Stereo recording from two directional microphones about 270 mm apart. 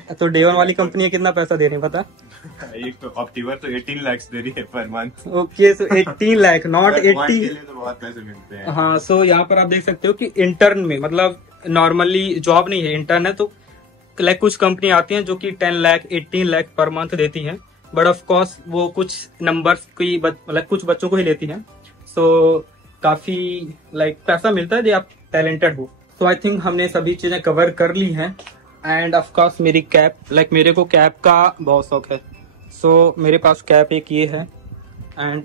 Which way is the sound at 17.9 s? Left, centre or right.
Centre.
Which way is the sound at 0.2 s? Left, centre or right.
Centre.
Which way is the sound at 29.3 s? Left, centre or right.
Right.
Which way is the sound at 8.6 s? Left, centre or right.
Centre.